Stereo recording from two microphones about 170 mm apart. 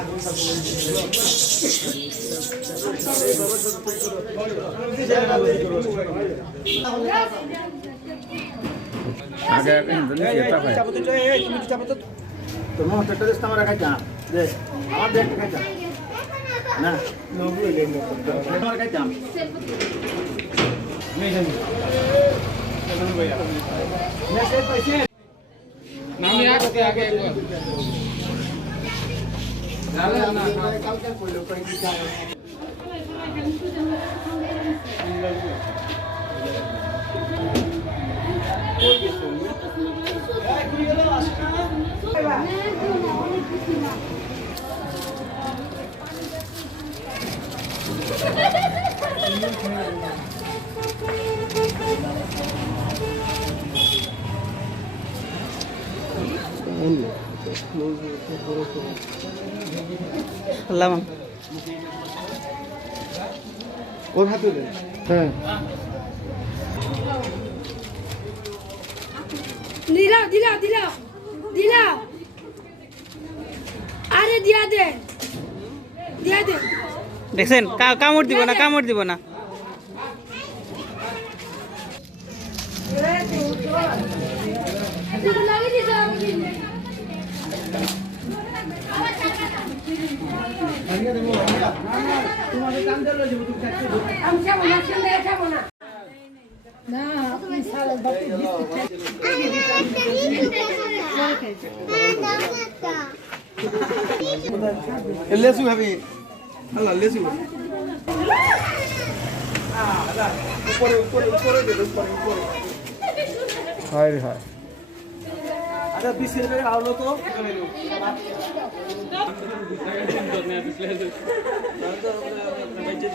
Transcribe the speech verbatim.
আগে কিন্তু এটা ভাই চাপতে চাই এই তুমি চাপতে তুমি হটটা দিস আমার কাছে দে আমার দেখ কাছে না নবু লেন আমার কাছে আম मैं जानी चलो भैया मैं से पैसे नाम याद के आगे एक बार ना ना कल कल कोई लोग कहीं जा कोई के सुन ए कुड़ी गलो आसना अल्लाह और हाथ दे हां दिला दिला दिला दिला अरे दिया दे दिया दे দেখছেন কামড় দিব না কামড় দিব না লেসু ভাবি আল্লাহ লেসু উপরে উপরে উপরে দে উপরে উপরে হায় হায় আরে বিশ টাকা আলো তো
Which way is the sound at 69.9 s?
60° left (ahead or behind).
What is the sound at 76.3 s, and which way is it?
Speech, 55° left (ahead or behind).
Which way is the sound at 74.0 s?
55° left (ahead or behind).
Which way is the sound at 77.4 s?
Centre (ahead or behind).